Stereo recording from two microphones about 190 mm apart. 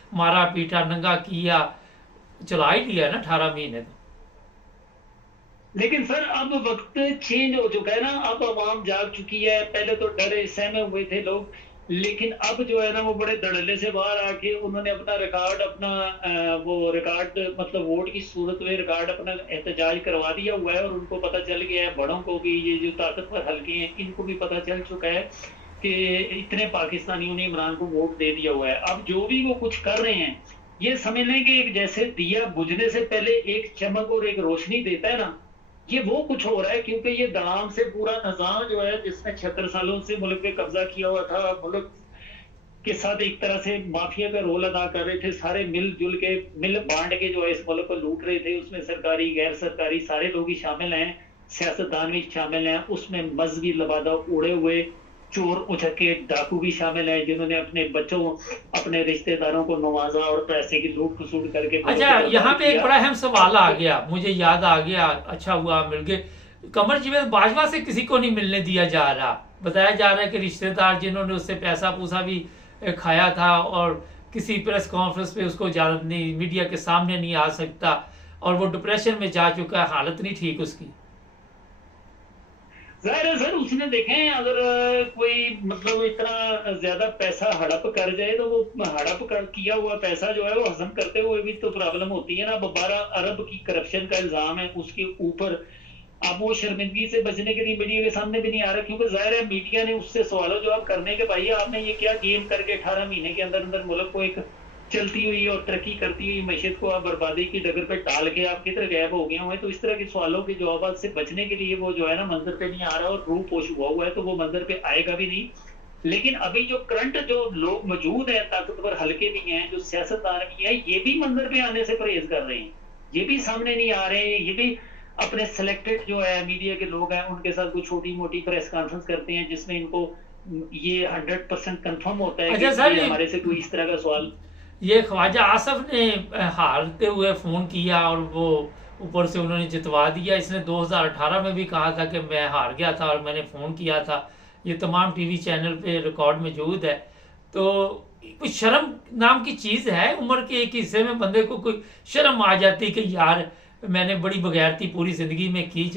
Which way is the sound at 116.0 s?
50° left (ahead or behind).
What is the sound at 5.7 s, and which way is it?
Speech, 50° left (ahead or behind).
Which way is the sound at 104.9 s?
50° left (ahead or behind).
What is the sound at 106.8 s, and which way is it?
A woman's voice, 50° left (ahead or behind).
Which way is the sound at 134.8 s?
5° right (ahead or behind).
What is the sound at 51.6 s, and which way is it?
Speech, 50° left (ahead or behind).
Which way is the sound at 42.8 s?
45° left (ahead or behind).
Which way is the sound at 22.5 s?
50° left (ahead or behind).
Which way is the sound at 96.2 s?
50° left (ahead or behind).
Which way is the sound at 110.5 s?
50° left (ahead or behind).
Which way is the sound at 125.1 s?
50° left (ahead or behind).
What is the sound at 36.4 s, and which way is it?
Speech, 50° left (ahead or behind).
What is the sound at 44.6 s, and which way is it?
Speech, 50° left (ahead or behind).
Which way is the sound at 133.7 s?
50° left (ahead or behind).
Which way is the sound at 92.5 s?
50° left (ahead or behind).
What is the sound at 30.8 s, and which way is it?
Speech, 50° left (ahead or behind).